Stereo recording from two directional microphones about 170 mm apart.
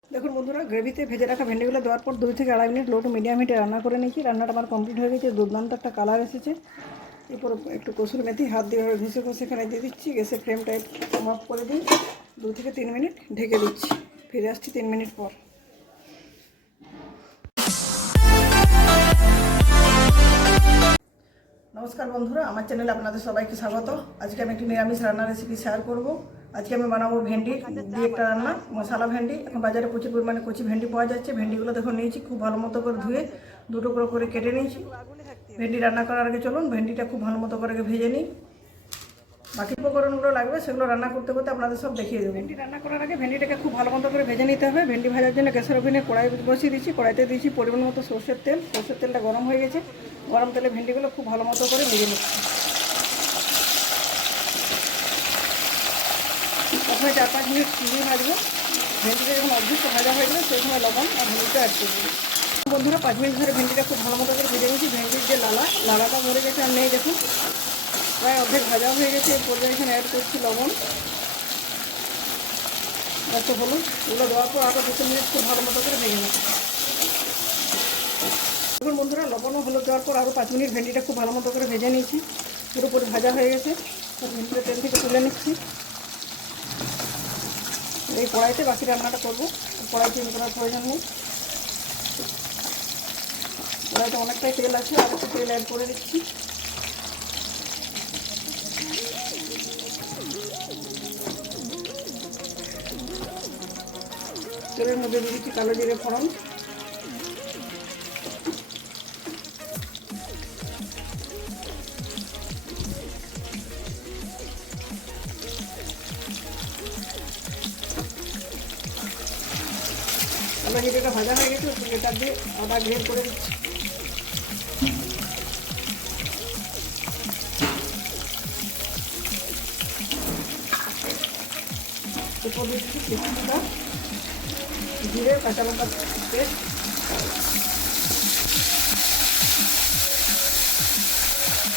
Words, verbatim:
দেখুন বন্ধুরা, গ্রেভিতে ভেজে রাখা ভেন্ডিগুলো দেওয়ার পর দুই থেকে আড়াই মিনিট লো টু মিডিয়াম হিটে রান্না করে নিয়েছি। রান্নাটা আমার কমপ্লিট হয়ে গেছে, দুর্দান্ত একটা কালার এসেছে। এরপর একটু কসুরি মেথি হাত দিয়ে ঘষে ঘষে এখানে দিয়ে দিচ্ছি। গ্যাসের ফ্লেমটা অফ করে দিই, দু থেকে তিন মিনিট ঢেকে দিচ্ছি। ফিরে আসছি তিন মিনিট পর। নমস্কার বন্ধুরা, আমার চ্যানেলে আপনাদের সবাইকে স্বাগত। আজকে আমি একটি নিরামিষ রান্নার রেসিপি শেয়ার করব। আজকে আমি বানাবো ভেন্ডি দিয়ে একটা রান্না, মশলা ভেন্ডি। এখন বাজারে প্রচুর পরিমাণে কচি ভেন্ডি পাওয়া যাচ্ছে। ভেন্ডিগুলো দেখুন নিয়েছি, খুব ভালো মতো করে ধুয়ে দুটো করে করে কেটে নিয়েছি। ভেন্ডি রান্না করার আগে চলুন ভেন্ডিটা খুব ভালো মতো করে ভেজে নিই। বাকি উপকরণগুলো লাগবে সেগুলো রান্না করতে করতে আপনাদের সব দেখিয়ে দেবো। ভেন্ডি রান্না করার আগে ভেন্ডিটাকে খুব ভালো মতো করে ভেজে নিতে হবে। ভেন্ডি ভাজার জন্য গ্যাসের ওভেনে কড়াই বসিয়ে দিচ্ছি। কড়াইতে দিয়েছি পরিমাণ মতো সরষের তেল। সরষের তেলটা গরম হয়ে গেছে। গরম তেলে ভেন্ডিগুলো খুব ভালো মতো করে ভেজে নিচ্ছি। প্রথমে চার পাঁচ মিনিট চিবিয়ে ভাজবো। ভেন্ডিটা যখন অভ্যস্ত ভাজা হয়ে গেলে সেই সময় লবণ আর হলুদটা অ্যাড করবো। বন্ধুরা, পাঁচ মিনিট ধরে ভেন্ডিটা খুব ভালো মতো করে ভেজে নিচ্ছি। ভেন্ডির যে লালা লালাটা মরে গেছে আর নেই, দেখুন প্রায় অর্ধেক ভাজা হয়ে গেছে। এই পর্যায়ে এখানে অ্যাড করছি লবণ, একটু হলুদ। এগুলো দেওয়ার পর আরও দু তিন মিনিট খুব ভালো মতো করে ভেজে নিচ্ছি। দেখুন বন্ধুরা, লবণ ও হলুদ দেওয়ার পর আরও পাঁচ মিনিট ভেন্ডিটা খুব ভালো মতো করে ভেজে নিয়েছি। পুরোপুরি ভাজা হয়ে গেছে। ভেন্ডিটা তেল থেকে তুলে নিচ্ছি। এই কড়াইতে বাকি রান্নাটা করবো। কড়াই চেঞ্জ করার প্রয়োজন নেই। কড়াইতে অনেকটাই তেল আছে, আর একটু তেল অ্যাড করে দিচ্ছি। তেলের মধ্যে দিয়ে দিচ্ছি কালো জিরে ফোড়ন, কালো জিরেটা ভাজা হয়ে গেছে। এটা দিয়ে আদা গ্রেট করে দিচ্ছি। এরপর দিচ্ছি তেজপাতা, জিরে, কাঁচা লঙ্কা পেস্ট,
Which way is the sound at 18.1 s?
Centre (ahead or behind).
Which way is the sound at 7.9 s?
70° left (ahead or behind).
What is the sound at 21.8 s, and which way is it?
Speech, centre (ahead or behind).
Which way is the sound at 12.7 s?
65° left (ahead or behind).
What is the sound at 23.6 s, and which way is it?
A woman's voice, centre (ahead or behind).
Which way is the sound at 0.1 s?
65° left (ahead or behind).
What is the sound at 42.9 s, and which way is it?
Speech, 80° left.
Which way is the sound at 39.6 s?
Centre (ahead or behind).